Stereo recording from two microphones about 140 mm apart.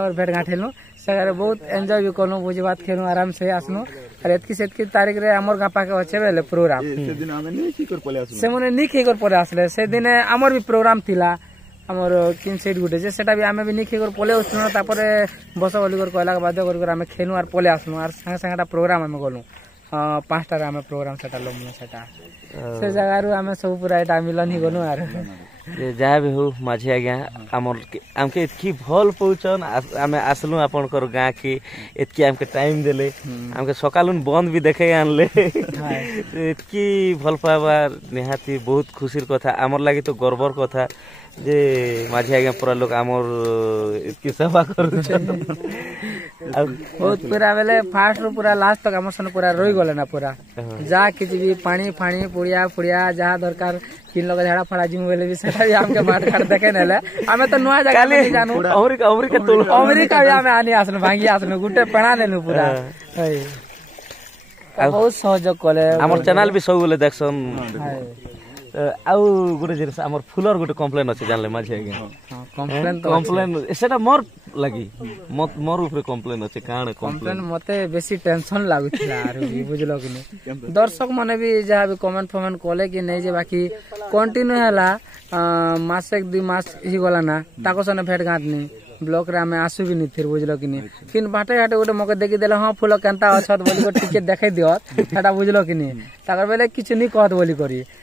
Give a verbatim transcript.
और भेट घाट हेलु सगारे बहुत एंजॉय भी करनु भोज भात खेनु आराम से आसनु अरे एतकी सेतकी तारीख रे हमर गां पाके होचे बेले प्रोग्राम से दिन हमें नी की कर पले आसनु से मने नी की कर पले आसले से दिन हमर भी प्रोग्राम थिला हमर किन सेट गुटे जे सेटा भी हमें भी नी की कर पले आसनु तापरे बस बोली कर कहला के बाद कर हमें खेनु आर पले आसनु आर संग संगटा प्रोग्राम हमें गलु हां पांचटा रे हमें प्रोग्राम सेटा लमनु सेटा से जगह रु हमें सब पूरा एटा मिलन ही गनु आर जा भी हो माझे आज्ञा हमर हमके इतकी भल पहुंचन हमें आसलु आपन कर गां के इतकी हमके टाइम देले हमके सकालुन बंद भी देखे आनले इतकी भल पावा निहाती बहुत खुशीर कथा हमर लागि तो गर्वर कथा जे माझे आज्ञा पूरा लोग हमर इतकी सेवा करू छे बहुत पूरा बेले फास्ट रो पूरा लास्ट तक हमर सन पूरा रोई गले ना पूरा जा किछ भी पानी फानी पुड़िया पुड़िया जहां दरकार किन लोग झाड़ा फड़ा जिम बेले भी सेटा भी हमके मार काट देखे नेले हमें तो नया जगह नहीं जानू अमेरिका अमेरिका तो अमेरिका भी हमें आनी आसनु भांगी आसनु गुटे पणा लेनु पूरा हई बहुत सहयोग कले हमर चैनल भी सब बोले देखसन आउ गुटे जे हमर फुलर गुटे कंप्लेन अछि जानले माझे आगे कंप्लेन कंप्लेन सेटा मोर लागि मोर ऊपर कंप्लेन अछि काण कंप्लेन मते बेसी टेंशन लागुथिला आरो बुझलो कि नै दर्शक माने भी जहा भी कमेंट फमेंट कोले कि नै जे बाकी कंटिन्यू हला मास एक दो मास ही गला ना ताको सने भेट गांठ नै ब्लॉक रे हमें आसु भी नहीं फिर बुझलो कि नहीं किन बाटे घाटे गोटे मके देखि देले हां फुल केनता अछत बोली को टिके देखाई दियत सेटा बुझलो कि नहीं ताकर बेले किछ नहीं कहत बोली करी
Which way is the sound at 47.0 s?
20° right (ahead or behind).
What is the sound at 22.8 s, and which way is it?
Speech, 15° right (ahead or behind).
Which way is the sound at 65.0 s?
10° right (ahead or behind).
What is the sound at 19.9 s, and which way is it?
Speech, 15° right (ahead or behind).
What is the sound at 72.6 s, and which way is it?
Speech, 20° right (ahead or behind).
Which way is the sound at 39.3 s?
Centre (ahead or behind).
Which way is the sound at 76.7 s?
15° right (ahead or behind).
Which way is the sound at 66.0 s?
Centre (ahead or behind).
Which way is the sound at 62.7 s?
5° right (ahead or behind).